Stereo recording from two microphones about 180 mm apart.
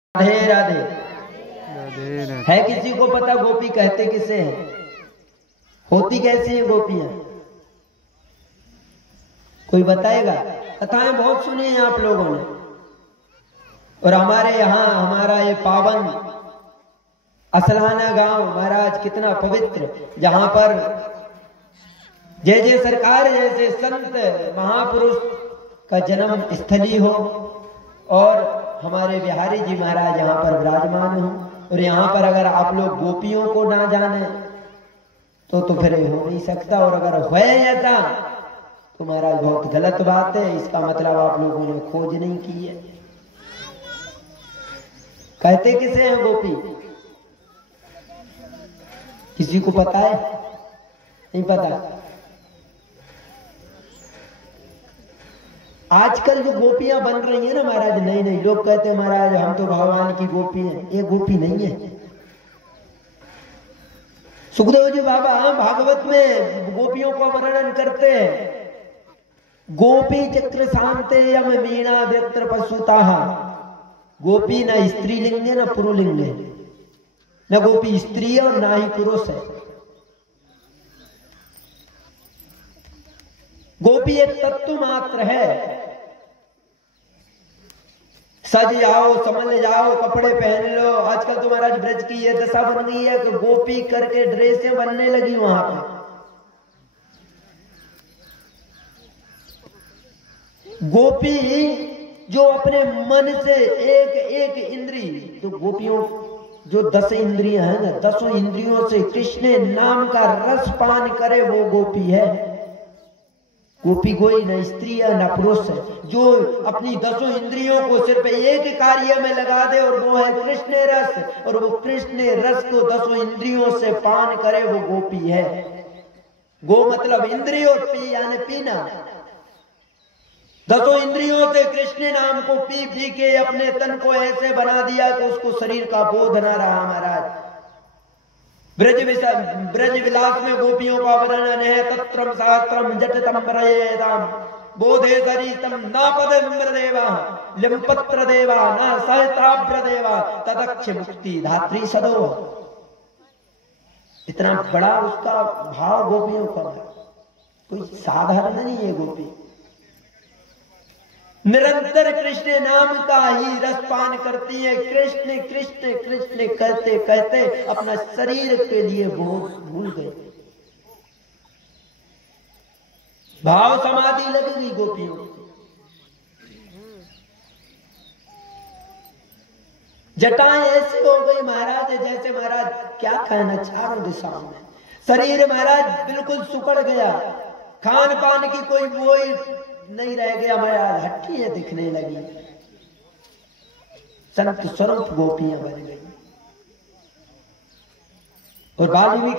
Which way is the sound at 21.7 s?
25° left (ahead or behind).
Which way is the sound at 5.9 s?
40° left (ahead or behind).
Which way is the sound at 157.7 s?
40° left (ahead or behind).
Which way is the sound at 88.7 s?
40° left (ahead or behind).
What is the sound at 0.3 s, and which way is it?
A man's voice, 40° left (ahead or behind).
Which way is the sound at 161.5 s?
40° left (ahead or behind).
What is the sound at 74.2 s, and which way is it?
A man's voice, 40° left (ahead or behind).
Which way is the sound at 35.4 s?
40° left (ahead or behind).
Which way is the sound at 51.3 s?
40° left (ahead or behind).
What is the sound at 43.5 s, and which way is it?
Children playing, 25° left (ahead or behind).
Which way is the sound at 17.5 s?
40° left (ahead or behind).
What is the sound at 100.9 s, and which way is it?
A man's voice, 40° left (ahead or behind).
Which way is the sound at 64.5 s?
40° left (ahead or behind).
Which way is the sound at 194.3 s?
40° left (ahead or behind).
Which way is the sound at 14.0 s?
40° left (ahead or behind).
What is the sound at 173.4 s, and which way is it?
A man's voice, 40° left (ahead or behind).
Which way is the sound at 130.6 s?
40° left (ahead or behind).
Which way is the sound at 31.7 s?
40° left (ahead or behind).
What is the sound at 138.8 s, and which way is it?
A man's voice, 40° left (ahead or behind).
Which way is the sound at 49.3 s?
40° left (ahead or behind).